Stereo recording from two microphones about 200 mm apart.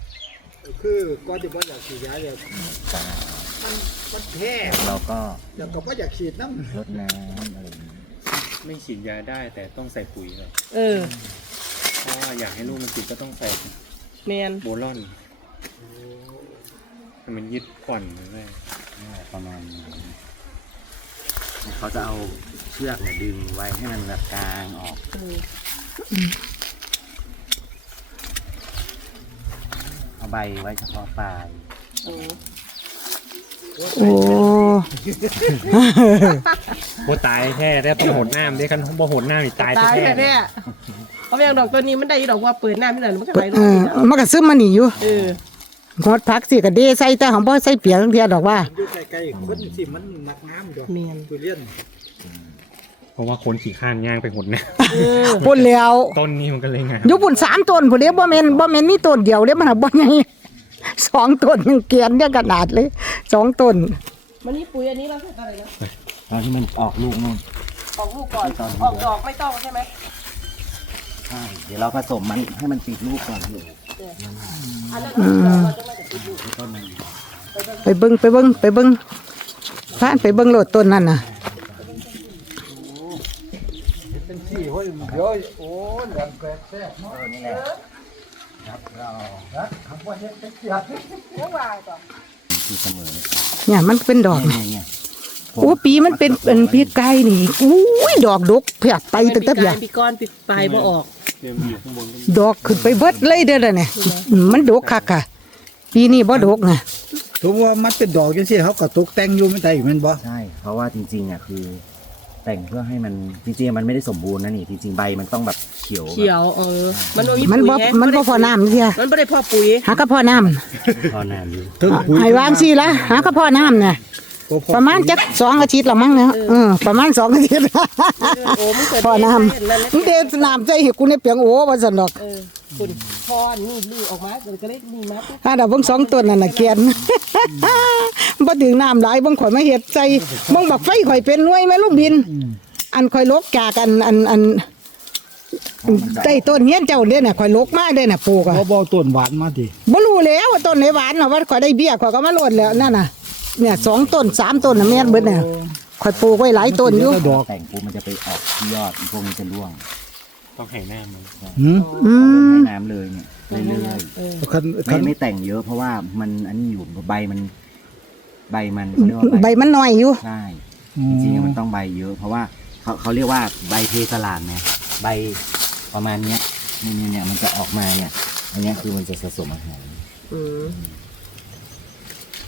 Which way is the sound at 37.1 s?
50° left (ahead or behind).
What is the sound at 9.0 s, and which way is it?
Speech, 60° left (ahead or behind).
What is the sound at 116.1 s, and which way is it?
Speech, 55° left (ahead or behind).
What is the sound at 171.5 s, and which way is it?
Speech, 5° right (ahead or behind).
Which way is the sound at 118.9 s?
55° left (ahead or behind).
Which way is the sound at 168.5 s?
5° right (ahead or behind).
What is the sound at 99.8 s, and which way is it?
Speech, 60° left (ahead or behind).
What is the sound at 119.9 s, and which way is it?
Speech, 10° right (ahead or behind).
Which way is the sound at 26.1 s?
45° right (ahead or behind).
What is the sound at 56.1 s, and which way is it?
Speech, 55° left (ahead or behind).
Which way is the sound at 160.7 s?
40° left (ahead or behind).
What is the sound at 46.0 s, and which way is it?
Speech, 10° left (ahead or behind).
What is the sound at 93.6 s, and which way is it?
Speech, 5° left (ahead or behind).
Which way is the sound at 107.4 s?
55° right (ahead or behind).